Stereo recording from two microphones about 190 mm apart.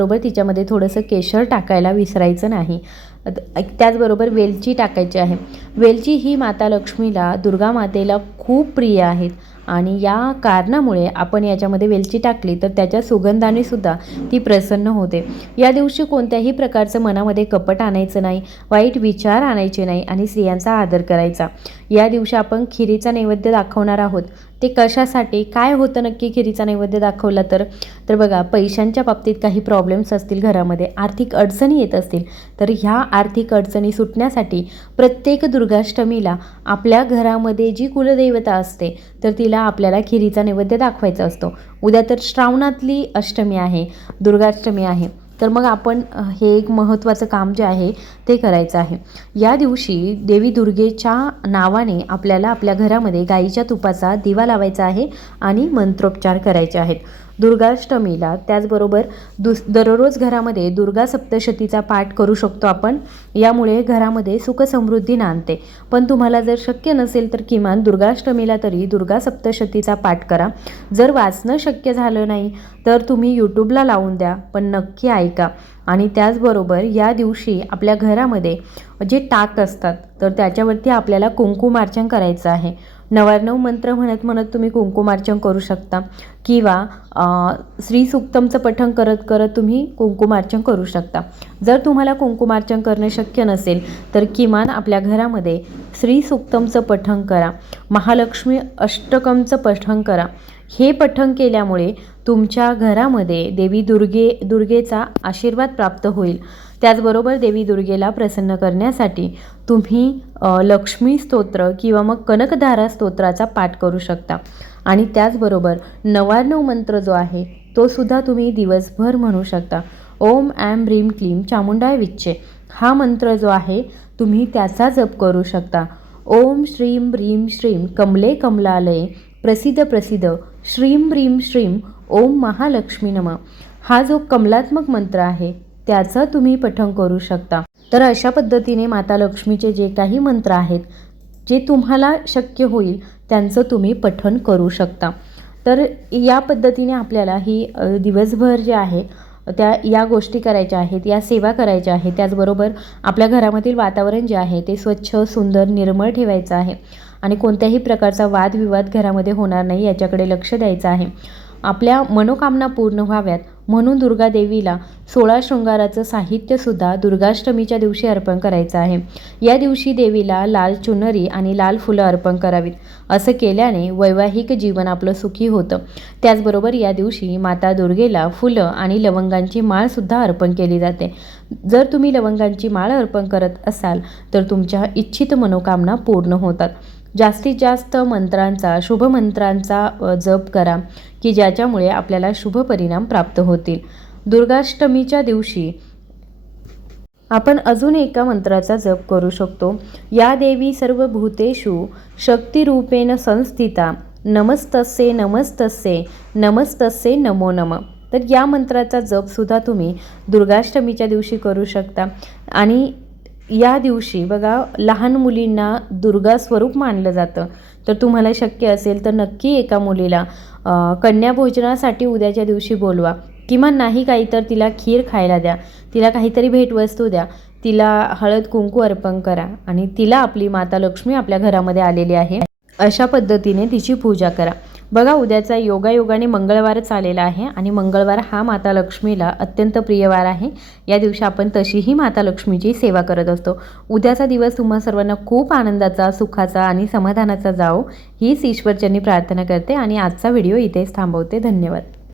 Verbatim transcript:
बरोबर तिच्यामध्ये थोडंसं केशर टाकायला विसरायचं नाही. त्याचबरोबर वेलची टाकायची आहे. वेलची ही माता लक्ष्मीला, दुर्गा मातेला खूप प्रिय आहेत आणि या कारणामुळे आपण याच्यामध्ये वेलची टाकली तर त्याच्या सुगंधाने सुद्धा ती प्रसन्न होते. या दिवशी कोणत्याही प्रकारचं मनामध्ये कपट आणायचं नाही, वाईट विचार आणायचे नाही आणि स्त्रियांचा आदर करायचा. या दिवशी आपण खिरीचा नैवेद्य दाखवणार आहोत. ते कशासाठी, काय होतं नक्की खिरीचा नैवेद्य दाखवला तर तर बघा, पैशांच्या बाबतीत काही प्रॉब्लेम्स असतील, घरामध्ये आर्थिक अडचणी येत असतील तर ह्या आर्थिक अडचणी सुटण्यासाठी प्रत्येक दुर्गाष्टमीला आपल्या घरामध्ये जी कुलदेवता असते तर तिला आपल्याला खिरीचा नैवेद्य दाखवायचा असतो. उद्या तर श्रावणातली अष्टमी आहे, दुर्गाष्टमी आहे, तर मग आपण हे एक महत्त्वाचं काम जे आहे ते करायचं आहे. या दिवशी देवी दुर्गेच्या नावाने आपल्याला आपल्या घरामध्ये गाईच्या तुपाचा दिवा लावायचा आहे आणि मंत्रोपचार करायचे आहेत दुर्गाष्टमीला. त्याचबरोबर दुस दररोज घरामध्ये दुर्गा सप्तशतीचा पाठ करू शकतो आपण. यामुळे घरामध्ये सुखसमृद्धी नांदते. पण तुम्हाला जर शक्य नसेल तर किमान दुर्गाष्टमीला तरी दुर्गा सप्तशतीचा पाठ करा. जर वाचणं शक्य झालं नाही तर तुम्ही यूट्यूबला लावून द्या, पण नक्की ऐका. आणि त्याचबरोबर या दिवशी आपल्या घरामध्ये जे टाक असतात तर त्याच्यावरती आपल्याला कुंकुमार्चन करायचं आहे. नवार्णव मंत्र म्हणत म्हणत तुम्ही कुंकुमार्चन करू शकता किंवा श्री सूक्तमचं पठण करत करत तुम्ही कुंकुमार्चन करू शकता. जर तुम्हाला कुंकुमार्चन करणे शक्य नसेल तर किमान आपल्या घरामध्ये श्री सूक्तमचं पठण करा, महालक्ष्मी अष्टकमचं पठण करा. हे पठण केल्यामुळे तुमच्या घरामध्ये देवी दुर्गे दुर्गेचा आशीर्वाद प्राप्त होईल. त्याचबरोबर देवी दुर्गेला प्रसन्न करण्यासाठी तुम्ही लक्ष्मी स्तोत्र किंवा मग कनकधारा स्तोत्राचा पाठ करू शकता. आणि त्याचबरोबर नवार्णव मंत्र जो आहे तो सुद्धा तुम्ही दिवसभर म्हणू शकता. ओम ऐं ह्रीं क्लीं चामुंडाय विच्चे हा मंत्र जो आहे तुम्ही त्याचा जप करू शकता. ओम श्रीं ह्रीं श्रीं कमले कमलालये प्रसिद्ध प्रसिद्ध श्रीं ह्रीं श्रीं ओम महालक्ष्मी नमः हा जो कमलात्मक मंत्र आहे त्याचं तुम्ही पठण करू शकता. तर अशा पद्धतीने माता लक्ष्मीचे जे काही मंत्र आहेत जे तुम्हाला शक्य होईल त्यांचं तुम्ही पठण करू शकता. तर या पद्धतीने आपल्याला ही दिवसभर जे आहे त्या या गोष्टी करायच्या आहेत, या सेवा करायच्या आहेत. त्याचबरोबर आपल्या घरामधील वातावरण जे आहे ते स्वच्छ, सुंदर, निर्मळ ठेवायचं आहे आणि कोणत्याही प्रकारचा वादविवाद घरामध्ये होणार नाही याच्याकडे लक्ष द्यायचं आहे. आपल्या मनोकामना पूर्ण व्हाव्यात म्हणून दुर्गा देवीला सोळा शृंगाराचं साहित्यसुद्धा दुर्गाष्टमीच्या दिवशी अर्पण करायचं आहे. या दिवशी देवीला लाल चुनरी आणि लाल फुलं अर्पण करावीत. असं केल्याने वैवाहिक जीवन आपलं सुखी होतं. त्याचबरोबर या दिवशी माता दुर्गेला फुलं आणि लवंगांची माळसुद्धा अर्पण केली जाते. जर तुम्ही लवंगांची माळ अर्पण करत असाल तर तुमच्या इच्छित मनोकामना पूर्ण होतात. जास्तीत जास्त मंत्रांचा, शुभ मंत्रांचा जप करा की ज्याच्यामुळे आपल्याला शुभ परिणाम प्राप्त होतील. दुर्गाष्टमीच्या दिवशी आपण अजून एका मंत्राचा जप करू शकतो. या देवी सर्व भूतेषु शक्तिरूपेण संस्थिता नमस्तस्ये नमस्तस्ये नमस्तस्ये नमो नमः. तर या मंत्राचा जपसुद्धा तुम्ही दुर्गाष्टमीच्या दिवशी करू शकता. आणि या दिवशी बघा, लहान मुलींना दुर्गा स्वरूप मानलं जातं. तर तुम्हाला शक्य असेल तर नक्की एका मुलीला कन्या भोजनासाठी उद्याच्या दिवशी बोलवा. किमान नाही काही तर तिला खीर खायला द्या, तिला काहीतरी भेटवस्तू द्या, तिला हळद कुंकू अर्पण करा आणि तिला आपली माता लक्ष्मी आपल्या घरामध्ये आलेली आहे अशा पद्धतीने तिची पूजा करा. बघा, उद्याचा योगायोगाने मंगळवारच आलेला आहे आणि मंगळवार हा माता लक्ष्मीला अत्यंत प्रिय वार आहे. या दिवशी आपण तशीही माता लक्ष्मीची सेवा करत असतो. उद्याचा दिवस तुम्हा सर्वांना खूप आनंदाचा, सुखाचा आणि समाधानाचा जावो हीच ईश्वरचरणी प्रार्थना करते आणि आजचा व्हिडिओ इथेच थांबवते. धन्यवाद.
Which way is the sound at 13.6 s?
15° left (ahead or behind).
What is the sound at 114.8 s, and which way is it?
A woman's voice, 15° right (ahead or behind).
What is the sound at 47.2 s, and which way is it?
A woman's voice, 15° right (ahead or behind).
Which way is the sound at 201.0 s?
10° left (ahead or behind).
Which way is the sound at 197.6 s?
10° left (ahead or behind).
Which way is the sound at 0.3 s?
20° left (ahead or behind).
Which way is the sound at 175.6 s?
Centre (ahead or behind).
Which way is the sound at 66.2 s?
5° left (ahead or behind).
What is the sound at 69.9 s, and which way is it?
A woman's voice, 10° right (ahead or behind).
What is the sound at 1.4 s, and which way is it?
A woman's voice, 5° right (ahead or behind).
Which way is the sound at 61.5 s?
15° right (ahead or behind).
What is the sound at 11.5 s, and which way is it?
A woman's voice, 15° left (ahead or behind).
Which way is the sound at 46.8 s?
Centre (ahead or behind).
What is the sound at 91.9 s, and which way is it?
A woman's voice, 5° right (ahead or behind).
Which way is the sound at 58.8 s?
55° right (ahead or behind).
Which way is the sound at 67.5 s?
5° right (ahead or behind).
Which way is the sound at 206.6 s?
10° left (ahead or behind).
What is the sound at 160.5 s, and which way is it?
A woman's voice, 10° right (ahead or behind).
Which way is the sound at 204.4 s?
10° left (ahead or behind).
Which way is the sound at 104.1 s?
30° left (ahead or behind).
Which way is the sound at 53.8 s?
20° right (ahead or behind).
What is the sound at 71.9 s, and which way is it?
A woman's voice, 10° right (ahead or behind).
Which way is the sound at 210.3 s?
10° right (ahead or behind).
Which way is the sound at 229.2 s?
5° right (ahead or behind).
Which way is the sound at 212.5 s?
10° right (ahead or behind).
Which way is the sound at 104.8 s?
Centre (ahead or behind).